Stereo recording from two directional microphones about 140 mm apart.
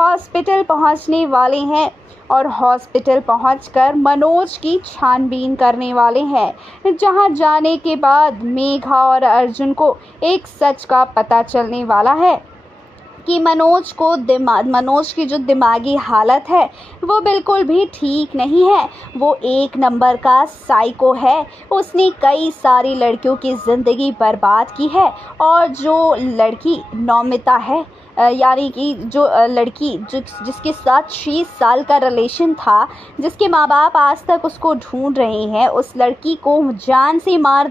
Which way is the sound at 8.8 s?
10° left (ahead or behind).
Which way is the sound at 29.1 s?
10° left (ahead or behind).